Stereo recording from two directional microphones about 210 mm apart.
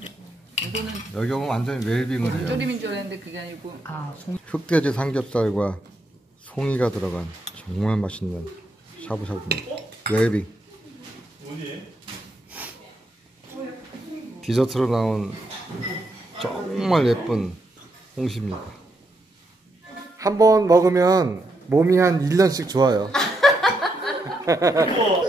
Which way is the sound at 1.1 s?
Centre (ahead or behind).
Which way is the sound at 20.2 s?
15° right (ahead or behind).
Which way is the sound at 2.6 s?
55° right (ahead or behind).